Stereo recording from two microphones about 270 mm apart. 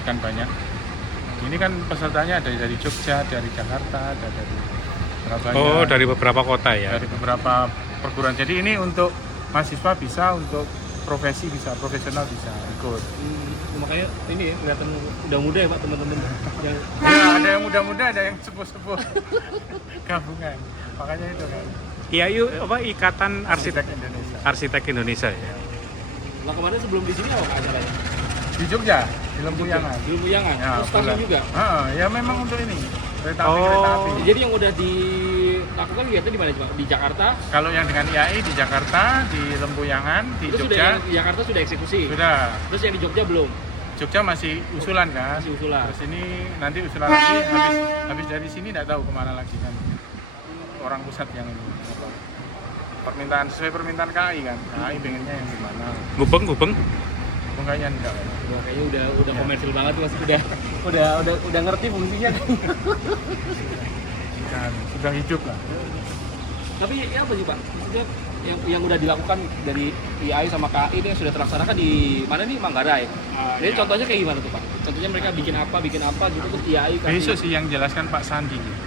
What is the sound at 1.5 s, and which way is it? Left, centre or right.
Speech, centre.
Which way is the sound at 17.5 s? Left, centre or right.
Centre.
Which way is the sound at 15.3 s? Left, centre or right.
Right.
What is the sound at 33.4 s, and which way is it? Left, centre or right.
Speech, centre.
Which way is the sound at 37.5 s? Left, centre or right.
Centre.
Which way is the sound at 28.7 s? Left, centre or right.
Centre.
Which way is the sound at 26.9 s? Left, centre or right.
Right.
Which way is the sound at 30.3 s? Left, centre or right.
Right.